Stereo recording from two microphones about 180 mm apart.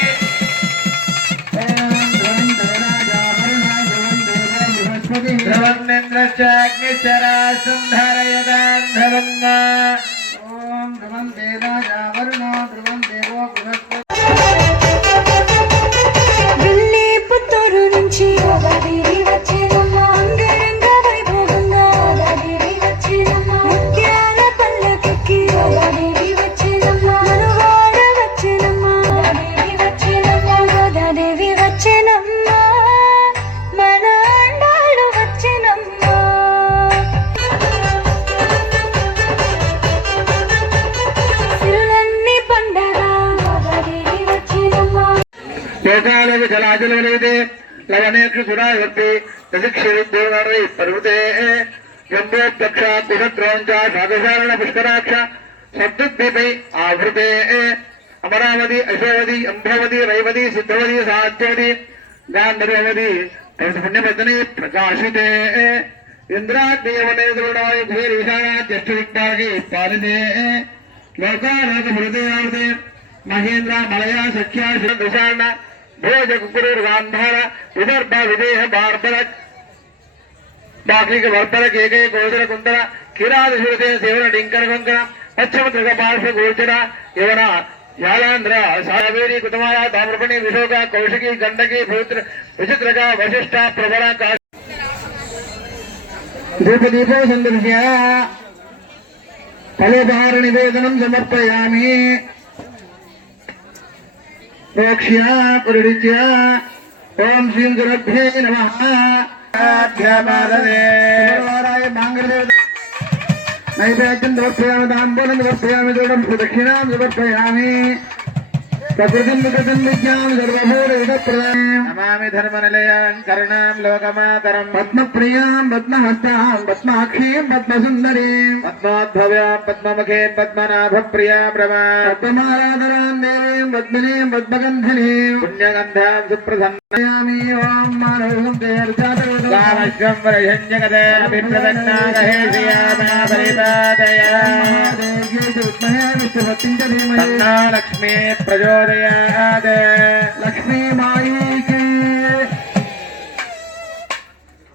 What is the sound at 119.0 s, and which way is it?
Speech, 55° right (ahead or behind).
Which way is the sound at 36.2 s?
20° right (ahead or behind).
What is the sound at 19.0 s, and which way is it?
Music, 45° right (ahead or behind).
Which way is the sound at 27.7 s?
20° right (ahead or behind).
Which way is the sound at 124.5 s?
65° right (ahead or behind).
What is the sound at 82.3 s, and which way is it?
A man's voice, 40° right (ahead or behind).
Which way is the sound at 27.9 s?
45° right (ahead or behind).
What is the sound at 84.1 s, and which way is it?
Speech, 45° right (ahead or behind).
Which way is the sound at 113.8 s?
55° right (ahead or behind).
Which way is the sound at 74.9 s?
40° right (ahead or behind).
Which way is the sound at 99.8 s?
70° right (ahead or behind).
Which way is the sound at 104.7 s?
65° right (ahead or behind).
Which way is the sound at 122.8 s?
60° right (ahead or behind).